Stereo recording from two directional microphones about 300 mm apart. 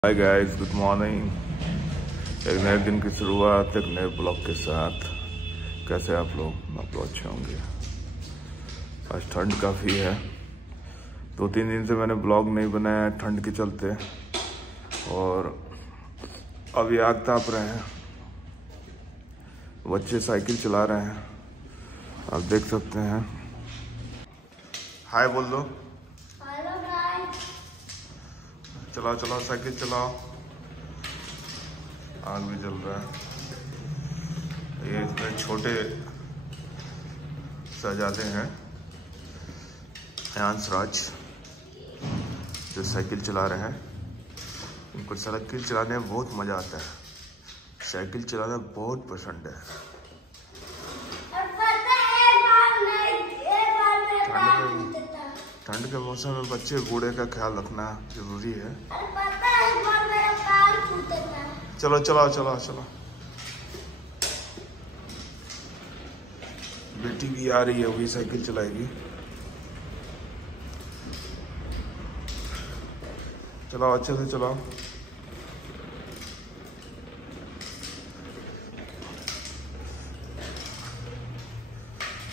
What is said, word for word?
Hi guys, good morning. एक नए दिन की शुरुआत एक नए ब्लॉग के साथ। कैसे आप लोग? आप लोग अच्छे होंगे। आज ठंड काफ़ी है। दो तीन दिन से मैंने ब्लॉग नहीं बनाया ठंड के चलते, और अभी आग ताप रहे हैं। बच्चे साइकिल चला रहे हैं, आप देख सकते हैं। हाय बोल दो। चलाओ चलाओ साइकिल चलाओ। आग भी जल रहा है। ये इसमें छोटे शहजादे हैं, हंसराज, जो साइकिल चला रहे हैं। उनको साइकिल चलाने में बहुत मज़ा आता है। साइकिल चलाना बहुत पसंद है। ठंड के मौसम में बच्चे बूढ़े का ख्याल रखना जरूरी है। चलो चलो चलो चलो। बेटी भी आ रही है, वही साइकिल चलाएगी। चलाओ अच्छे से चलाओ।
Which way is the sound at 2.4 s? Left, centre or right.
Centre.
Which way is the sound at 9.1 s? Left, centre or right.
Centre.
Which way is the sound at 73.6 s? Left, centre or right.
Centre.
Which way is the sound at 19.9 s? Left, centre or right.
Centre.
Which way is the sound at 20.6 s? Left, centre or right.
Centre.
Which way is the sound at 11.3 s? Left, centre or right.
Centre.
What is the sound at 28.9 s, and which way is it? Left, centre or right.
A man's voice, centre.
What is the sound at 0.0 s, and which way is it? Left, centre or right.
A man's voice, centre.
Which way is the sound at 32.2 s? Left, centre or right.
Centre.